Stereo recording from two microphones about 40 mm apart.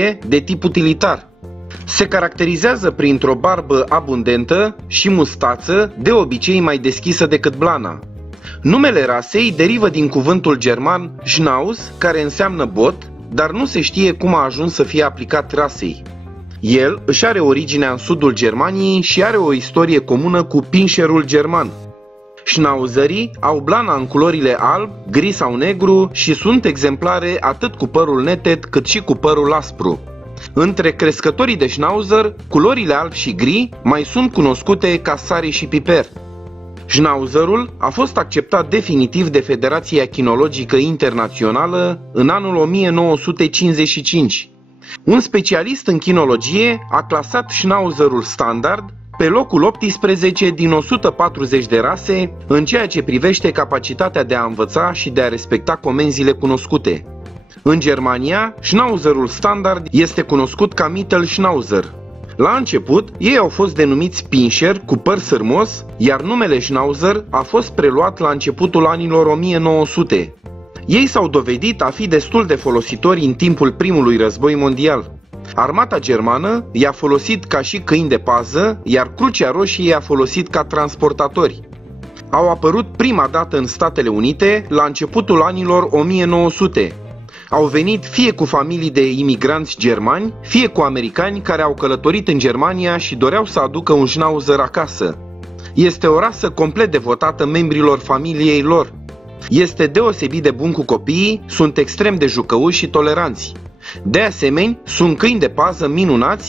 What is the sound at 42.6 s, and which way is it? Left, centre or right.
Speech, right.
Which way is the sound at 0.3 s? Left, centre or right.
Right.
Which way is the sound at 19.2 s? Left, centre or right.
Centre.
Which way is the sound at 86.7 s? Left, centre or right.
Right.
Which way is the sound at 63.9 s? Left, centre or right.
Right.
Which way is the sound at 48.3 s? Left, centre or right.
Centre.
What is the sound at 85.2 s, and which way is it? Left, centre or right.
Speech, right.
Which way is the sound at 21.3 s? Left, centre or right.
Right.